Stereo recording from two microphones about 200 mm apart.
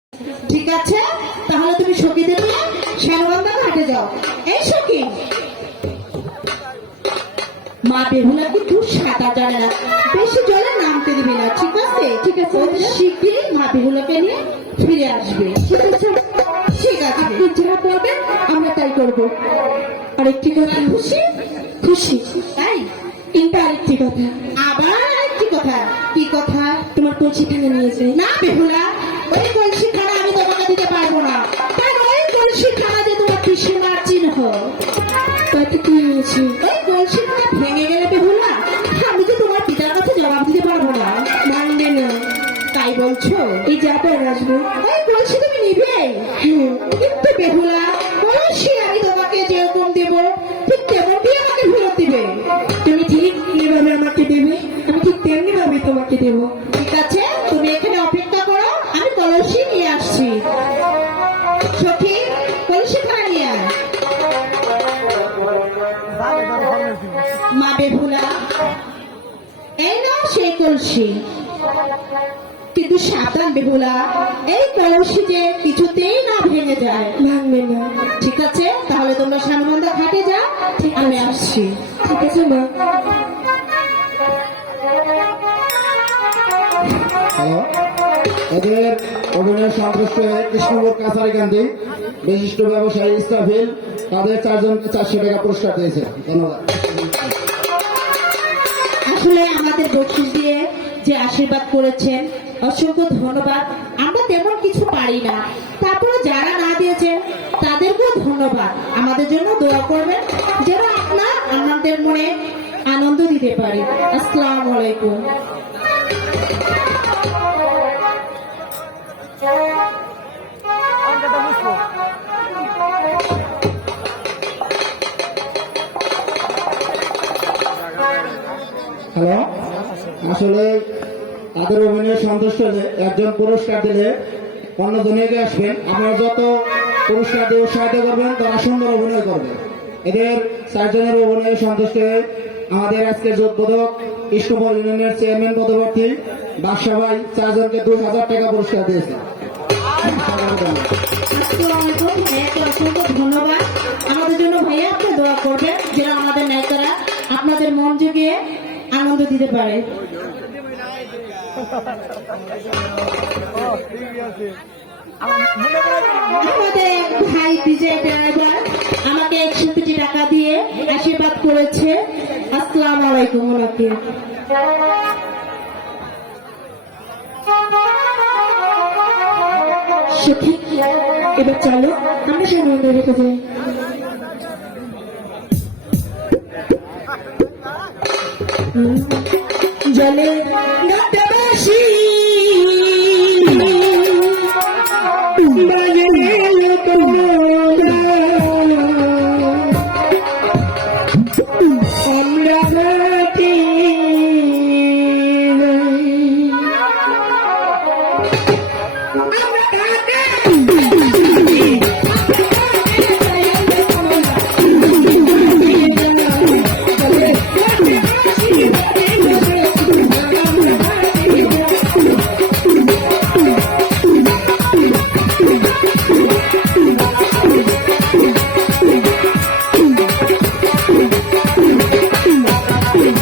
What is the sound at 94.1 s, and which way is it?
Speech, 60° right (ahead or behind).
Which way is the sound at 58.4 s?
60° right (ahead or behind).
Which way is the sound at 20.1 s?
55° right (ahead or behind).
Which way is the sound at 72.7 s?
60° right (ahead or behind).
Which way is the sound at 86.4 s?
55° right (ahead or behind).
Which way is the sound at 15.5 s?
55° right (ahead or behind).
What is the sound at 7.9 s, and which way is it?
Speech, 55° right (ahead or behind).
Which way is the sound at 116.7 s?
55° right (ahead or behind).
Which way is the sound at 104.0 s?
55° right (ahead or behind).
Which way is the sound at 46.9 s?
55° right (ahead or behind).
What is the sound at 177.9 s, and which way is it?
Music, 60° right (ahead or behind).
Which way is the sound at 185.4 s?
60° right (ahead or behind).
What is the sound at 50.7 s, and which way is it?
Music, 55° right (ahead or behind).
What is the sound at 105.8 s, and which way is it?
Music, 55° right (ahead or behind).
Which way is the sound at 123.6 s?
55° right (ahead or behind).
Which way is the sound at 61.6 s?
60° right (ahead or behind).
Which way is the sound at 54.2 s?
55° right (ahead or behind).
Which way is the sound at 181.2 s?
60° right (ahead or behind).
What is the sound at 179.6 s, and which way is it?
Music, 60° right (ahead or behind).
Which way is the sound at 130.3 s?
60° right (ahead or behind).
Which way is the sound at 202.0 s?
55° right (ahead or behind).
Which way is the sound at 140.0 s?
60° right (ahead or behind).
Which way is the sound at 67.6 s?
60° right (ahead or behind).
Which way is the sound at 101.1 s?
60° right (ahead or behind).